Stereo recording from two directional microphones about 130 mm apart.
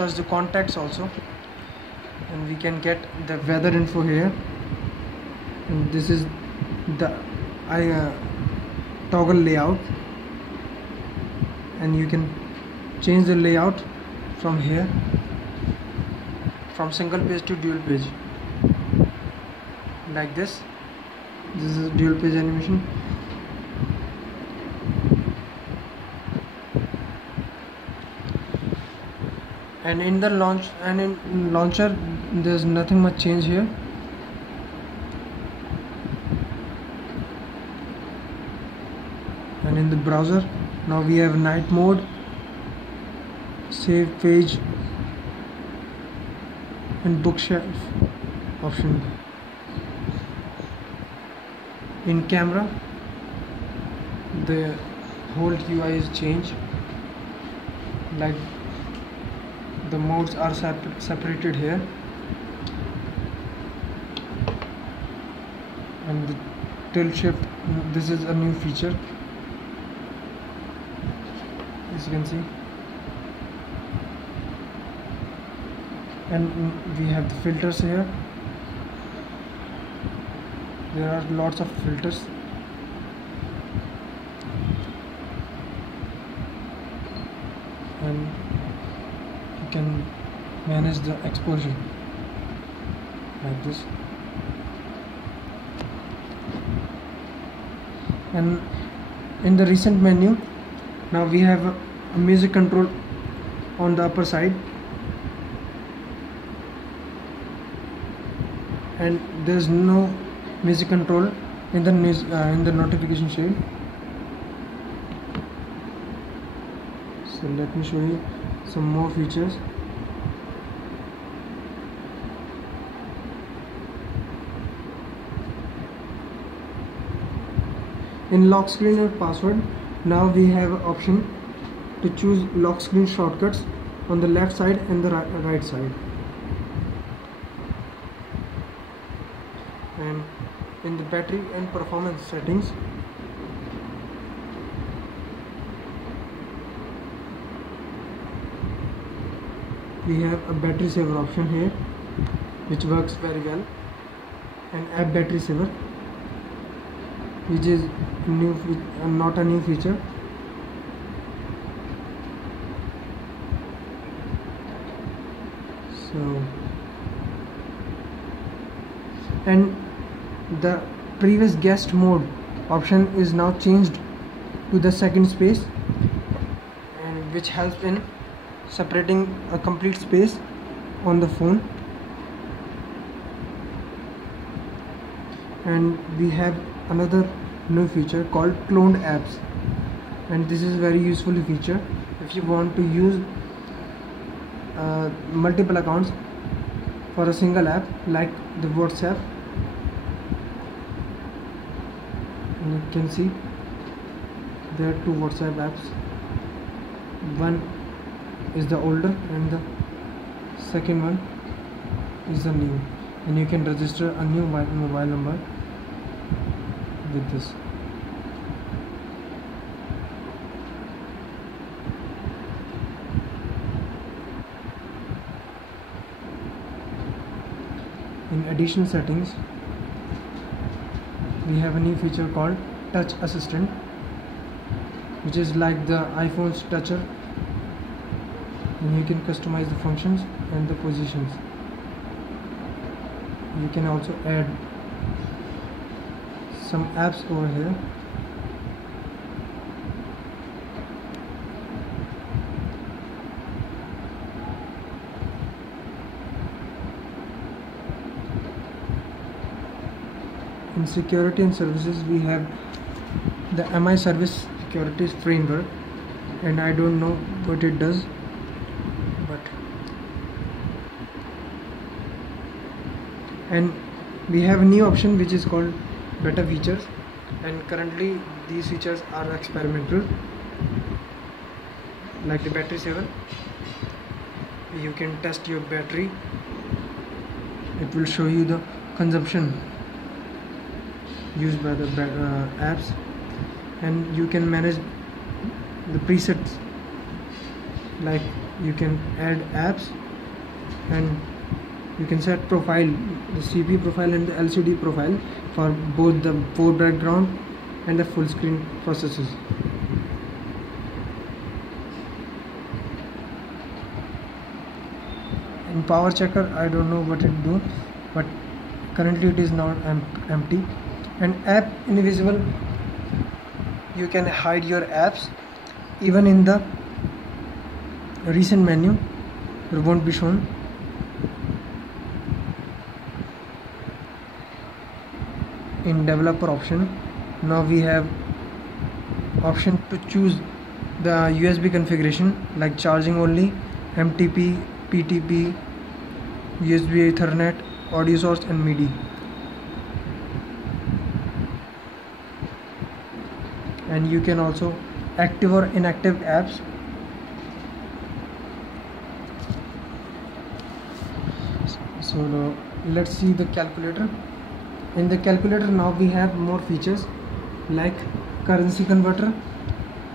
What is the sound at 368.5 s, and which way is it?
Speech, 45° right (ahead or behind).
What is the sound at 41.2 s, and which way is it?
Speech, 25° right (ahead or behind).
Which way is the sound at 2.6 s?
30° right (ahead or behind).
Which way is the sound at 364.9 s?
30° right (ahead or behind).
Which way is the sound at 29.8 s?
35° right (ahead or behind).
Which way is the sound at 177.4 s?
35° right (ahead or behind).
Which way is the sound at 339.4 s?
25° right (ahead or behind).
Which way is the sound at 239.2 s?
35° right (ahead or behind).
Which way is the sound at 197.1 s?
35° right (ahead or behind).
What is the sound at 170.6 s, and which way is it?
Speech, 25° right (ahead or behind).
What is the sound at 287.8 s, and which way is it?
Speech, 20° right (ahead or behind).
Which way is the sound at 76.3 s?
25° right (ahead or behind).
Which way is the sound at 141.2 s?
35° right (ahead or behind).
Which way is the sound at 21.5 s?
30° right (ahead or behind).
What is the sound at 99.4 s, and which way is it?
Speech, 35° right (ahead or behind).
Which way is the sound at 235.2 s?
35° right (ahead or behind).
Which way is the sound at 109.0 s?
30° right (ahead or behind).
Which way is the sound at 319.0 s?
30° right (ahead or behind).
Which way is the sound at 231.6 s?
35° right (ahead or behind).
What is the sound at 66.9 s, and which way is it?
Speech, 25° right (ahead or behind).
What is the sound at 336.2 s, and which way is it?
Speech, 35° right (ahead or behind).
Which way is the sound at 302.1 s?
30° right (ahead or behind).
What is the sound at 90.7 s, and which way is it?
Speech, 45° right (ahead or behind).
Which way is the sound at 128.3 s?
35° right (ahead or behind).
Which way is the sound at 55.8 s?
35° right (ahead or behind).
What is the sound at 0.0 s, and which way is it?
Speech, 45° right (ahead or behind).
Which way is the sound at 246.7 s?
35° right (ahead or behind).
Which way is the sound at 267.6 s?
45° right (ahead or behind).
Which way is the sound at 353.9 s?
30° right (ahead or behind).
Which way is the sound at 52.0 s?
25° right (ahead or behind).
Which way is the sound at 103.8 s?
25° right (ahead or behind).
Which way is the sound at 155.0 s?
35° right (ahead or behind).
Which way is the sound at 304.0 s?
40° right (ahead or behind).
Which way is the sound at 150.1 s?
40° right (ahead or behind).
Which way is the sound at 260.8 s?
40° right (ahead or behind).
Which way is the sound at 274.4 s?
35° right (ahead or behind).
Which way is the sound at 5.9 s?
35° right (ahead or behind).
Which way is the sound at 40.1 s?
35° right (ahead or behind).